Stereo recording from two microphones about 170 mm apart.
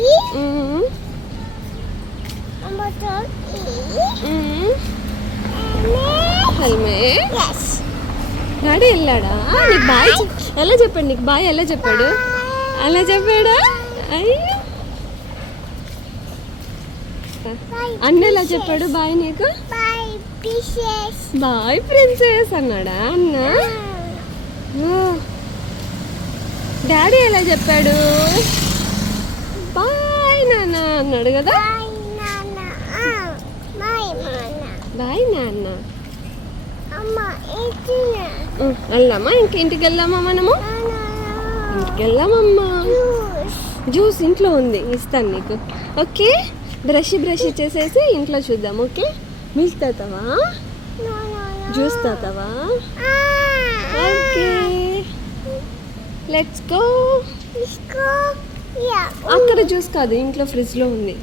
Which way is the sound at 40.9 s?
15° right (ahead or behind).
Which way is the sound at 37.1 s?
15° right (ahead or behind).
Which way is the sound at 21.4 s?
30° left (ahead or behind).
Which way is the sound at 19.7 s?
Centre (ahead or behind).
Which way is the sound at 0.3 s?
20° left (ahead or behind).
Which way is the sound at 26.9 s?
35° left (ahead or behind).